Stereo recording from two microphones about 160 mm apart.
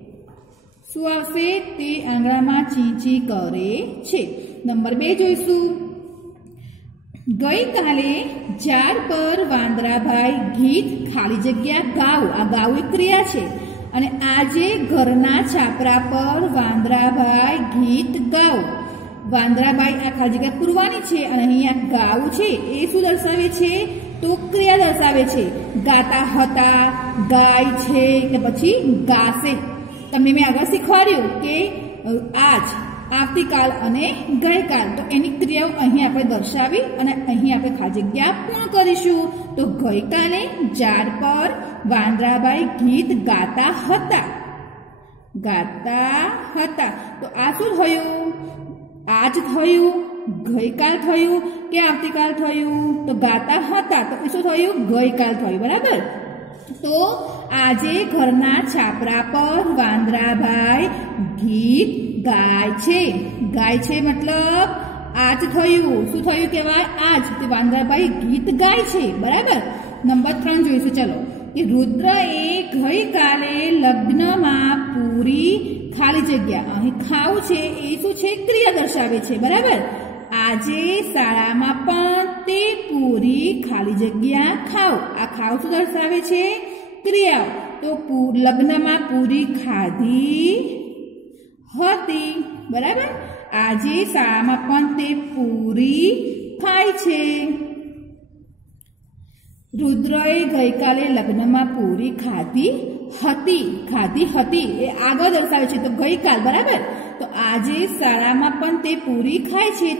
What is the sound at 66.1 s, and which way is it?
A woman's voice, 45° left (ahead or behind).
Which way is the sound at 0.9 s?
45° left (ahead or behind).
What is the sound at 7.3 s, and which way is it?
A woman's voice, 45° left (ahead or behind).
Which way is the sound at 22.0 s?
40° left (ahead or behind).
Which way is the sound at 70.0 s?
45° left (ahead or behind).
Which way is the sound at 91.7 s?
45° left (ahead or behind).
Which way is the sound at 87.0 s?
45° left (ahead or behind).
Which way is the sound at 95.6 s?
50° left (ahead or behind).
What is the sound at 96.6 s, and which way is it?
Music, 45° left (ahead or behind).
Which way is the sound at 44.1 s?
45° left (ahead or behind).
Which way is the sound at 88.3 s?
45° left (ahead or behind).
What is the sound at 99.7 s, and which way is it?
A woman's voice, 45° left (ahead or behind).